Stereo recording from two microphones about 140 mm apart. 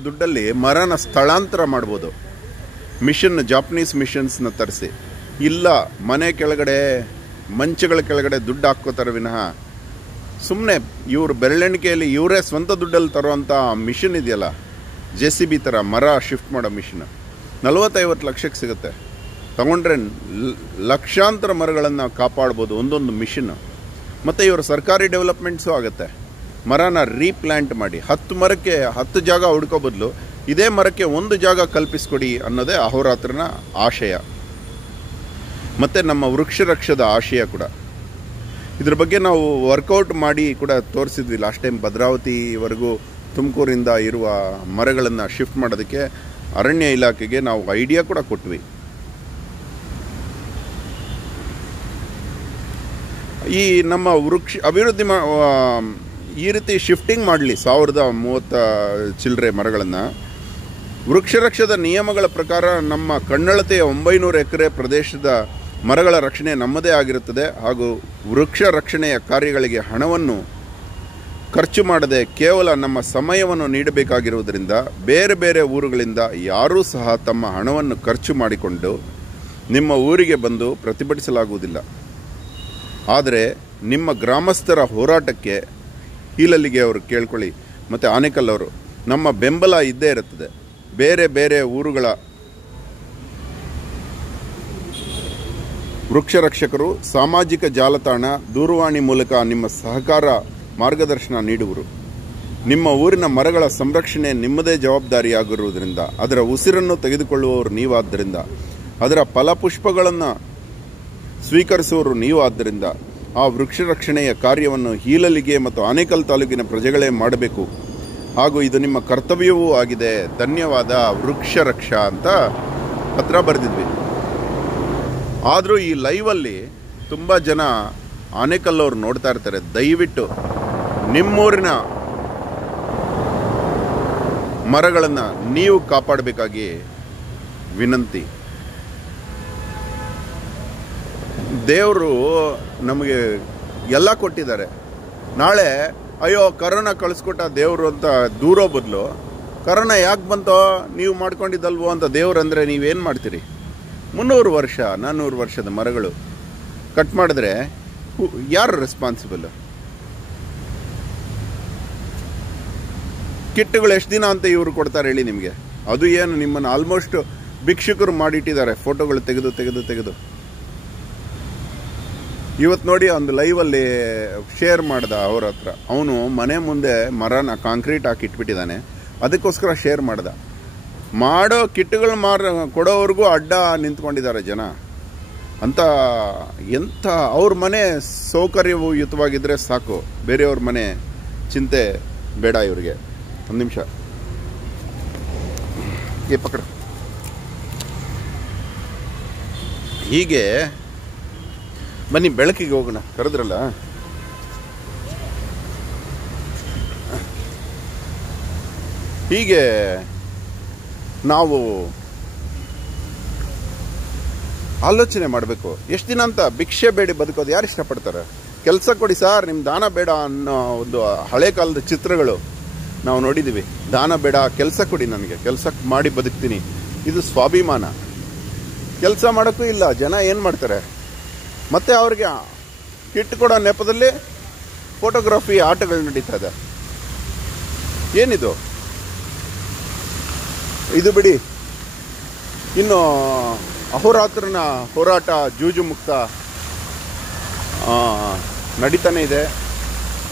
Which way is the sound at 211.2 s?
20° left (ahead or behind).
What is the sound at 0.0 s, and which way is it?
Speech, 15° left (ahead or behind).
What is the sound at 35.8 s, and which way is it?
Speech, 5° left (ahead or behind).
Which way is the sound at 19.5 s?
5° left (ahead or behind).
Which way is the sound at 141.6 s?
10° left (ahead or behind).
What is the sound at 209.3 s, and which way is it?
Speech, 15° left (ahead or behind).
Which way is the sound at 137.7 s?
10° left (ahead or behind).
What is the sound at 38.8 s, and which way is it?
Speech, 5° left (ahead or behind).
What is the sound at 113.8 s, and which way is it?
Speech, 10° left (ahead or behind).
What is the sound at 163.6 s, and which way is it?
Speech, 15° left (ahead or behind).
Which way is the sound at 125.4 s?
5° right (ahead or behind).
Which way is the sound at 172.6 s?
15° left (ahead or behind).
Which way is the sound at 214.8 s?
20° left (ahead or behind).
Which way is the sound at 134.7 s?
5° left (ahead or behind).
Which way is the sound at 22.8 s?
10° left (ahead or behind).